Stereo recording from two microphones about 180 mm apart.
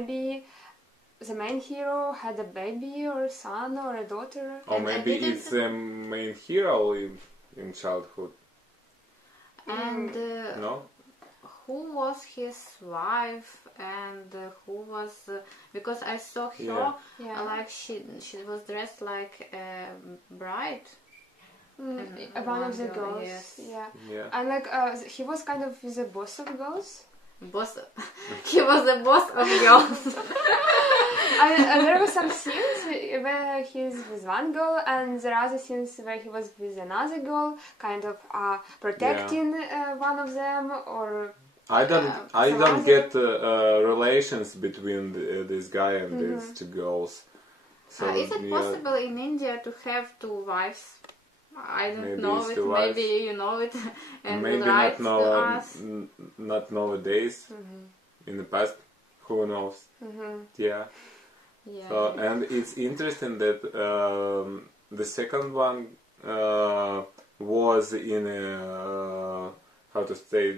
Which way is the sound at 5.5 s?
15° right (ahead or behind).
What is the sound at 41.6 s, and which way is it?
Speech, 15° right (ahead or behind).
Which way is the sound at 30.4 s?
25° left (ahead or behind).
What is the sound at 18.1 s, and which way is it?
Speech, 20° left (ahead or behind).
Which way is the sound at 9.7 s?
15° left (ahead or behind).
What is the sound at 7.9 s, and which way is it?
Speech, 20° right (ahead or behind).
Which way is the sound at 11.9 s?
20° left (ahead or behind).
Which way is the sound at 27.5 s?
15° left (ahead or behind).